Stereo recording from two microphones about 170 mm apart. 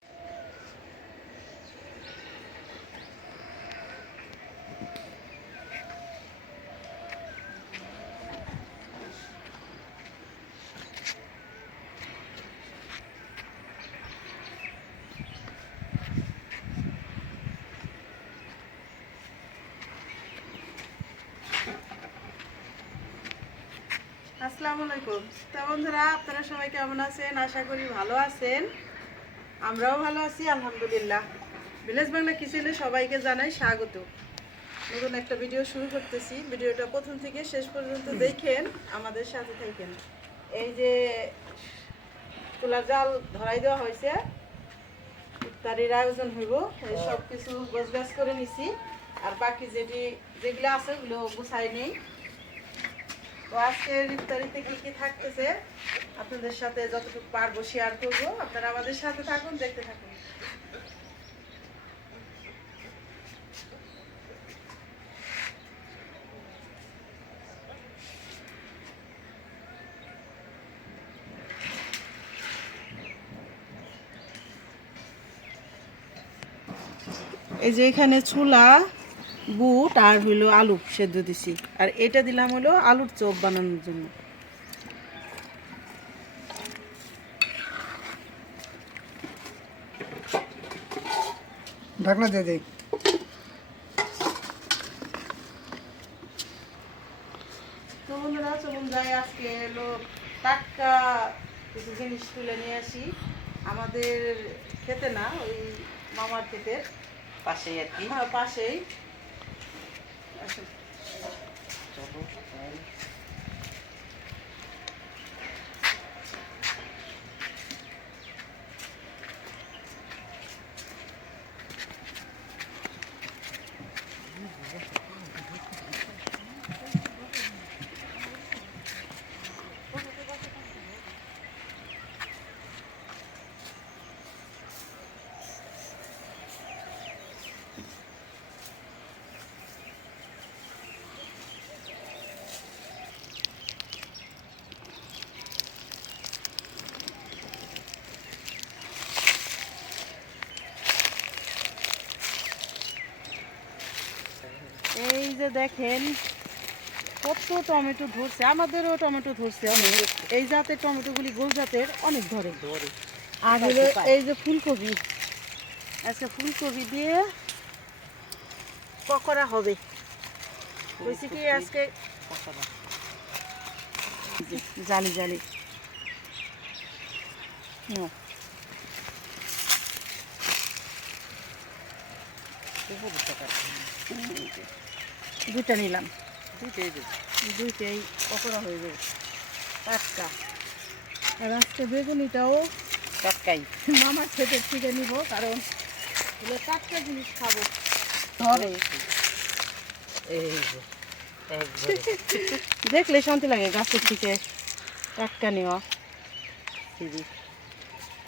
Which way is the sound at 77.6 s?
45° right (ahead or behind).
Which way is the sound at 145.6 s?
10° left (ahead or behind).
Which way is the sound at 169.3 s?
20° right (ahead or behind).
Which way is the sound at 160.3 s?
50° right (ahead or behind).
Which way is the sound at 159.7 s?
Centre (ahead or behind).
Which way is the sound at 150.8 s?
15° left (ahead or behind).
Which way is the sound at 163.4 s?
45° right (ahead or behind).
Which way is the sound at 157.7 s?
50° right (ahead or behind).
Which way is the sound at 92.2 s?
15° right (ahead or behind).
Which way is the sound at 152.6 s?
30° left (ahead or behind).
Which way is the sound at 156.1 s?
15° left (ahead or behind).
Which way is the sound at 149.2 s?
5° right (ahead or behind).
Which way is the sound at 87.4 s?
25° right (ahead or behind).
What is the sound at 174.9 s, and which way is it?
Speech, 30° right (ahead or behind).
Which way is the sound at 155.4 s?
35° right (ahead or behind).